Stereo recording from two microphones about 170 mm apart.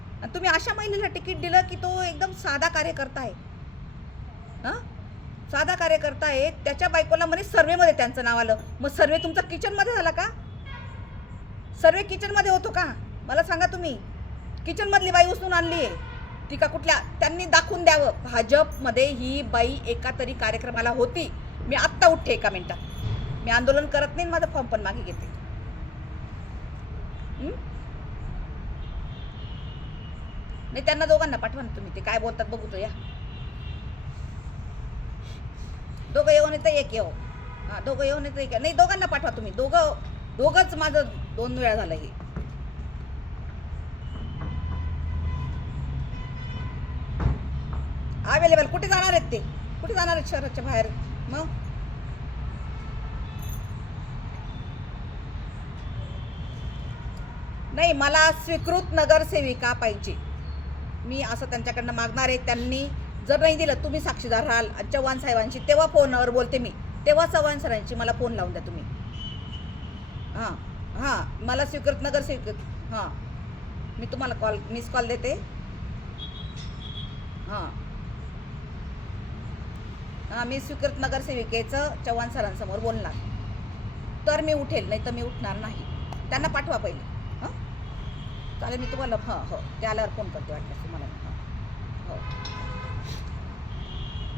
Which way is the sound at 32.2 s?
20° right (ahead or behind).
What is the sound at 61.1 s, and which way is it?
A woman's voice, 15° right (ahead or behind).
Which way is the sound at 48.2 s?
15° right (ahead or behind).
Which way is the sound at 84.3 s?
15° right (ahead or behind).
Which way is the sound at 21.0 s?
15° right (ahead or behind).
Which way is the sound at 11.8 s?
15° right (ahead or behind).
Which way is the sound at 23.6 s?
15° right (ahead or behind).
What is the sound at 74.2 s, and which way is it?
A woman's voice, 15° right (ahead or behind).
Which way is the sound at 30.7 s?
15° right (ahead or behind).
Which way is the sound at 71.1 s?
15° right (ahead or behind).